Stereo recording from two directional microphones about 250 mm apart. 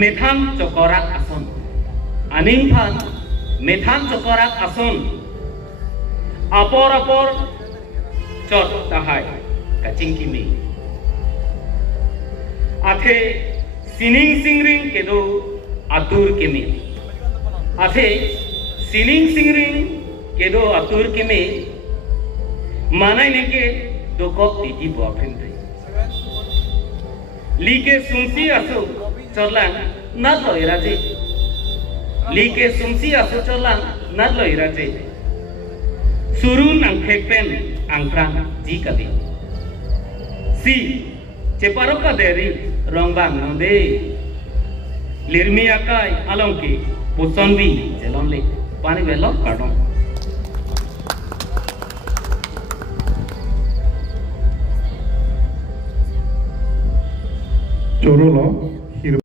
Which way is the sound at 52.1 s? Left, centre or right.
Right.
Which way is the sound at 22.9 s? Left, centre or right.
Right.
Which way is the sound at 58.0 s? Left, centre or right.
Right.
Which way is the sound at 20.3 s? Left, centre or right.
Right.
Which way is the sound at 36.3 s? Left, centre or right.
Right.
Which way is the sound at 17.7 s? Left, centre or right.
Right.